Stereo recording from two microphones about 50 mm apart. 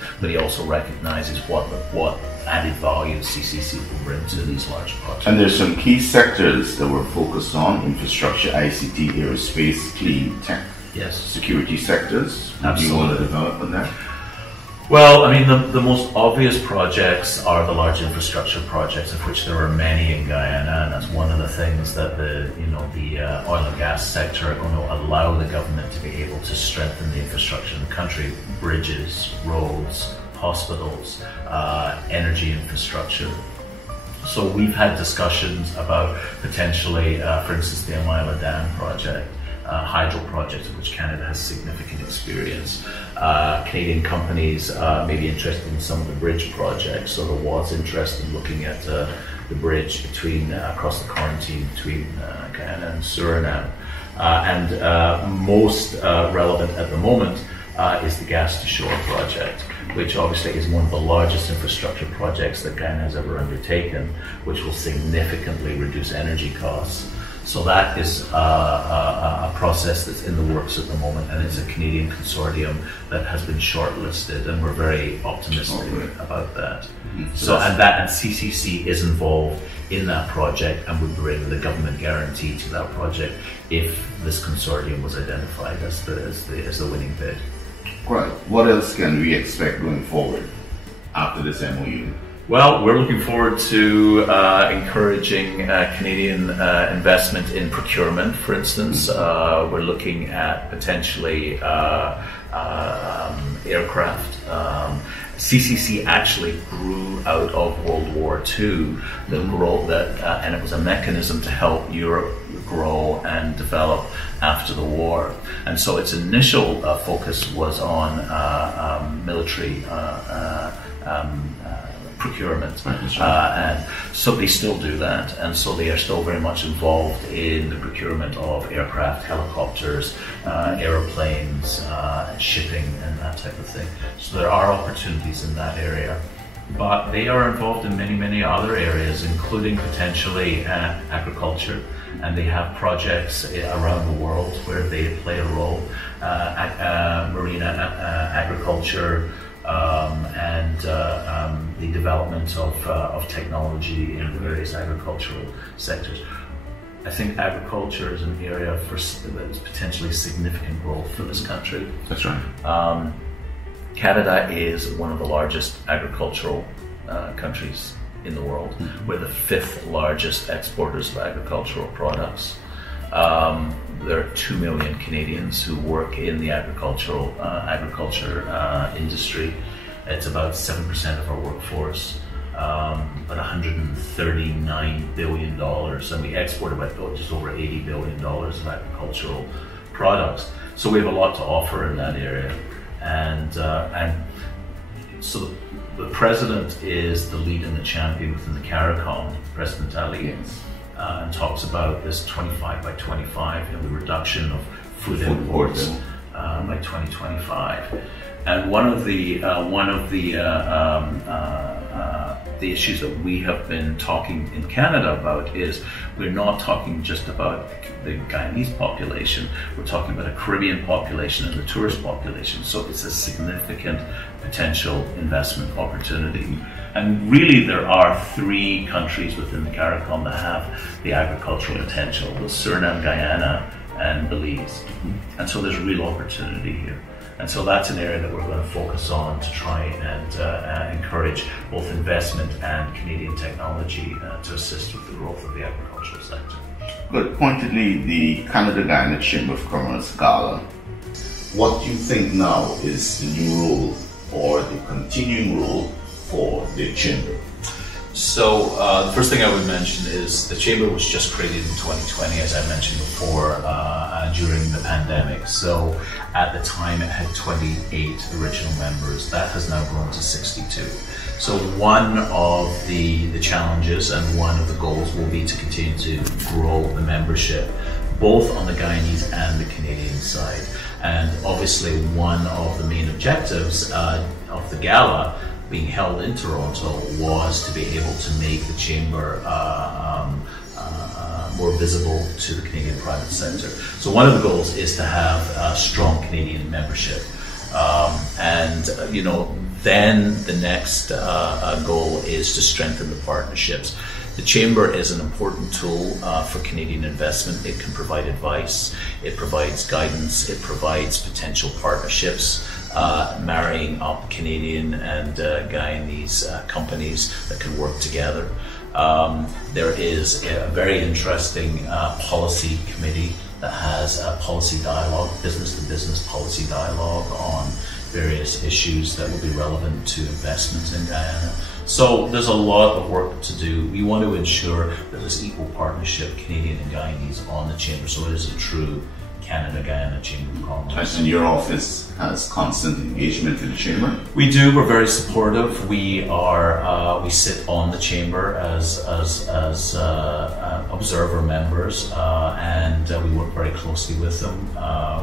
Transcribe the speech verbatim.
but he also recognises what what added value C C C will bring to these large projects. And there's some key sectors that we're focused on: infrastructure, I C T, aerospace, clean tech. Yes. Security sectors. Absolutely. Do you want to develop on that? Well, I mean, the, the most obvious projects are the large infrastructure projects, of which there are many in Guyana, and that's one of the things that the, you know, the uh, oil and gas sector are going to allow the government to be able to strengthen the infrastructure in the country: bridges, roads, hospitals, uh, energy infrastructure. So we've had discussions about potentially, uh, for instance, the Amaila Dam project. Uh, hydro projects in which Canada has significant experience. Uh, Canadian companies uh, may be interested in some of the bridge projects, so there was interest in looking at uh, the bridge between uh, across the quarantine between uh, Guyana and Suriname. Uh, and uh, most uh, relevant at the moment uh, is the Gas to Shore project, which obviously is one of the largest infrastructure projects that Guyana has ever undertaken, which will significantly reduce energy costs. So that is uh, a, a process that's in the works at the moment, and it's a Canadian consortium that has been shortlisted, and we're very optimistic oh, right. about that. Mm-hmm. So, so and that and C C C is involved in that project and would bring the government guarantee to that project if this consortium was identified as the as the, as the winning bid. Right. What else can we expect going forward after this M O U? Well, we're looking forward to uh, encouraging uh, Canadian uh, investment in procurement, for instance. Uh, we're looking at potentially uh, uh, um, aircraft. Um, C C C actually grew out of World War Two, the growth that, uh, and it was a mechanism to help Europe grow and develop after the war. And so its initial uh, focus was on uh, um, military uh, uh, um, uh, procurement, uh, and so they still do that, and so they are still very much involved in the procurement of aircraft, helicopters, uh, aeroplanes, uh, shipping, and that type of thing. So there are opportunities in that area, but they are involved in many, many other areas, including potentially uh, agriculture, and they have projects around the world where they play a role, uh, uh, marine uh, agriculture, Um, and uh, um, the development of, uh, of technology in the various agricultural sectors. I think agriculture is an area for that is potentially significant growth for this country. That's right. Um, Canada is one of the largest agricultural uh, countries in the world. Mm-hmm. We're the fifth largest exporters of agricultural products. Um, there are two million Canadians who work in the agricultural uh, agriculture uh, industry. It's about seven percent of our workforce, um, about one hundred thirty-nine billion dollars, and we export about just over eighty billion dollars of agricultural products. So we have a lot to offer in that area, and uh, and So the, the president is the lead and the champion within the CARICOM, President Ali, yes. uh, and talks about this twenty-five by twenty-five and the reduction of food, food imports uh, by twenty twenty-five. And one of the uh, one of the uh, um, uh, uh, the issues that we have been talking in Canada about is we're not talking just about the Guyanese population, we're talking about a Caribbean population and the tourist population. So it's a significant potential investment opportunity. And really there are three countries within the CARICOM that have the agricultural potential: the Suriname, Guyana, and Belize. And so there's real opportunity here. And so that's an area that we're going to focus on to try and uh, uh, encourage both investment and Canadian technology uh, to assist with the growth of the agricultural sector. Good. Pointedly, the Canada-Guyana Chamber of Commerce Gala. What do you think now is the new role or the continuing role for the Chamber? So uh, the first thing I would mention is the Chamber was just created in twenty twenty, as I mentioned before, uh, uh, during the pandemic. So at the time it had twenty-eight original members. That has now grown to sixty-two. So one of the, the challenges and one of the goals will be to continue to grow the membership, both on the Guyanese and the Canadian side. And obviously one of the main objectives uh, of the gala being held in Toronto was to be able to make the Chamber uh, um, uh, more visible to the Canadian private sector. So one of the goals is to have a strong Canadian membership. Um, and, uh, you know, then the next uh, uh, goal is to strengthen the partnerships. The Chamber is an important tool uh, for Canadian investment. It can provide advice, it provides guidance, it provides potential partnerships, uh, marrying up Canadian and uh, Guyanese uh, companies that can work together. Um, there is a very interesting uh, policy committee that has a policy dialogue, business-to-business policy dialogue on various issues that will be relevant to investments in Guyana. So there's a lot of work to do. We want to ensure that there's equal partnership, Canadian and Guyanese, on the Chamber, so it is a true Canada-Guyana Chamber of Commerce. And your office has constant engagement in the Chamber? We do. We're very supportive. We are. Uh, we sit on the Chamber as as as uh, uh, observer members, uh, and uh, we work very closely with them. Uh,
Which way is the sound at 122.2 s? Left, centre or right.
Centre.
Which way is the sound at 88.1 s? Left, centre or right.
Centre.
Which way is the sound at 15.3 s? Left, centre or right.
Centre.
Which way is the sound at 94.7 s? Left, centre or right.
Centre.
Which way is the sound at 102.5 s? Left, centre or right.
Right.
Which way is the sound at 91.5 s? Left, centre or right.
Centre.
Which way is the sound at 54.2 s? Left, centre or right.
Right.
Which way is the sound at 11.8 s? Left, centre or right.
Centre.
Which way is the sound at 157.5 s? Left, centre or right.
Centre.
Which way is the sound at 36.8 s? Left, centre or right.
Centre.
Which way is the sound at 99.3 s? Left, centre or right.
Right.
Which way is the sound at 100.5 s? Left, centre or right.
Centre.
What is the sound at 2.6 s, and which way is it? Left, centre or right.
Speech, centre.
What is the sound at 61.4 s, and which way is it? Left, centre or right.
Speech, centre.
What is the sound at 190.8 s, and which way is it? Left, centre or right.
Speech, centre.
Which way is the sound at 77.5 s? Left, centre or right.
Centre.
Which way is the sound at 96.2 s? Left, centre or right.
Centre.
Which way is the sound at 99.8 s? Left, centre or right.
Right.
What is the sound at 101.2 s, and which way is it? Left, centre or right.
Speech, right.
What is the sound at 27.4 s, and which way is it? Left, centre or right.
Speech, centre.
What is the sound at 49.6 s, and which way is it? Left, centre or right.
Speech, centre.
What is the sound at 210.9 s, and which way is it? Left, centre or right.
Speech, centre.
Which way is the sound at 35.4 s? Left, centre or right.
Centre.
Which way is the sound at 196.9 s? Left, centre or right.
Centre.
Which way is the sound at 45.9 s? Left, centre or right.
Centre.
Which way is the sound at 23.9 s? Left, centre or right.
Centre.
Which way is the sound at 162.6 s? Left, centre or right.
Right.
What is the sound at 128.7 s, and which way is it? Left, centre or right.
Speech, centre.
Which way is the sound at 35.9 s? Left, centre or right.
Centre.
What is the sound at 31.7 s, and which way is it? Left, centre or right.
Speech, centre.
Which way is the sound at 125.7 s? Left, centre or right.
Centre.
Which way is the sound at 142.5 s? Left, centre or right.
Centre.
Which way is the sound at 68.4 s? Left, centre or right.
Centre.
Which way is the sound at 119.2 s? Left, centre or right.
Right.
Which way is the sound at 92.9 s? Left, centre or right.
Centre.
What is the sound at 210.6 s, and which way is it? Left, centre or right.
Speech, right.